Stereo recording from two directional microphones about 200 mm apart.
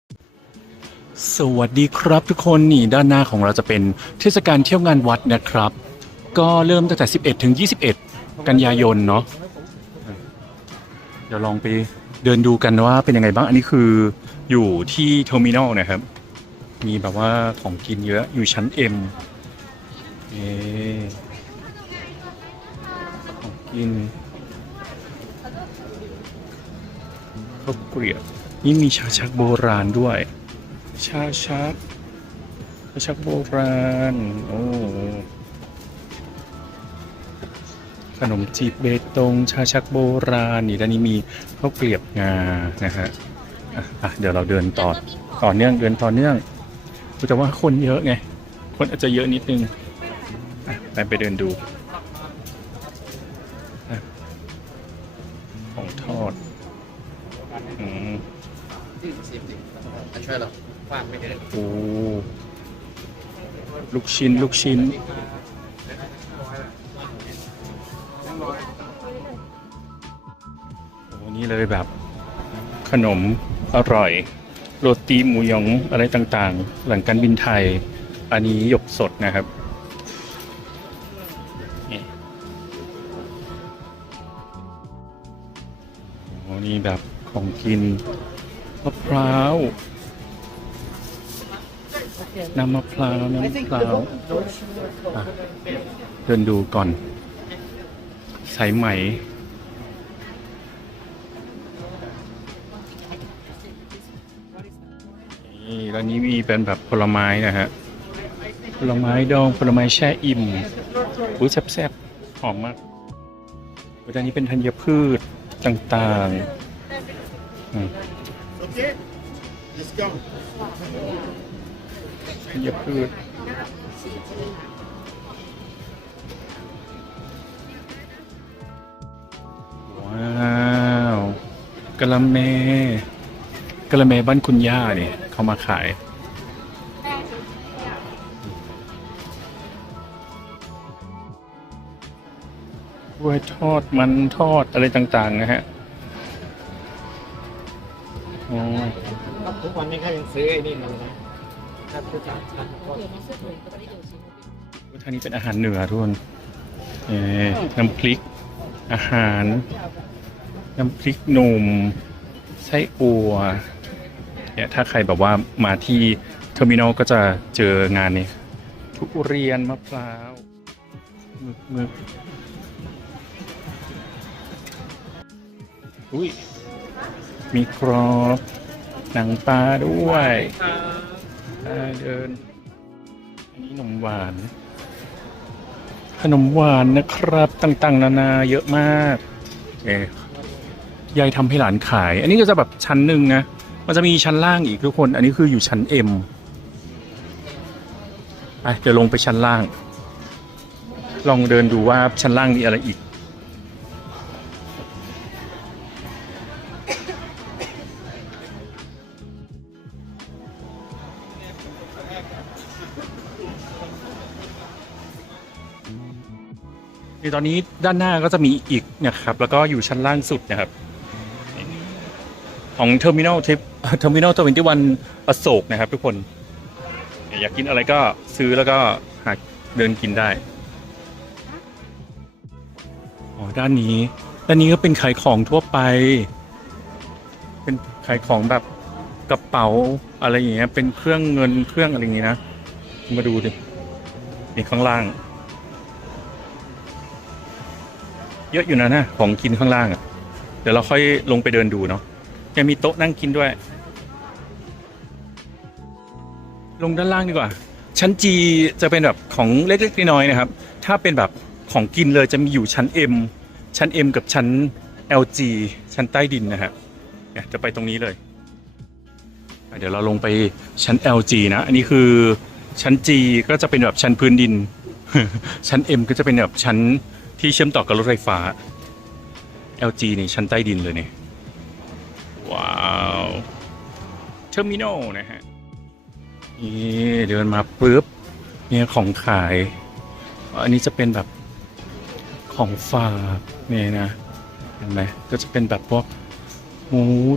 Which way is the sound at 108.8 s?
5° right (ahead or behind).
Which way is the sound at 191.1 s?
10° right (ahead or behind).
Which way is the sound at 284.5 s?
Centre (ahead or behind).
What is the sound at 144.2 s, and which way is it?
Speech, 15° right (ahead or behind).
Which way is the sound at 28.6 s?
Centre (ahead or behind).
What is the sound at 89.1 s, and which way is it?
Speech, centre (ahead or behind).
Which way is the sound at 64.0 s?
10° right (ahead or behind).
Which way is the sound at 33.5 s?
5° left (ahead or behind).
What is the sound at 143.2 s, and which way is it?
Speech, 5° right (ahead or behind).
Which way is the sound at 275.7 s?
5° right (ahead or behind).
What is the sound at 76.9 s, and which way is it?
Speech, 25° left (ahead or behind).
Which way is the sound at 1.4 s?
5° left (ahead or behind).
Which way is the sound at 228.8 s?
10° right (ahead or behind).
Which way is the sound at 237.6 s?
20° right (ahead or behind).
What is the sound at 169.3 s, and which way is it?
Speech, 5° right (ahead or behind).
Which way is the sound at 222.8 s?
10° right (ahead or behind).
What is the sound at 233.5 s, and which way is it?
Speech, 5° right (ahead or behind).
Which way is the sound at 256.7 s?
5° right (ahead or behind).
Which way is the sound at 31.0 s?
10° right (ahead or behind).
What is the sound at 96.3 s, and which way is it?
Speech, 10° right (ahead or behind).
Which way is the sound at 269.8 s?
Centre (ahead or behind).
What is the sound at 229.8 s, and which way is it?
Speech, centre (ahead or behind).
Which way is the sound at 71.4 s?
5° right (ahead or behind).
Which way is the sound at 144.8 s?
Centre (ahead or behind).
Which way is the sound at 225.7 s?
5° right (ahead or behind).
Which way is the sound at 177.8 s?
5° left (ahead or behind).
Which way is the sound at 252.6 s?
5° right (ahead or behind).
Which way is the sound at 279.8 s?
Centre (ahead or behind).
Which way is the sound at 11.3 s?
Centre (ahead or behind).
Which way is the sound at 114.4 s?
5° right (ahead or behind).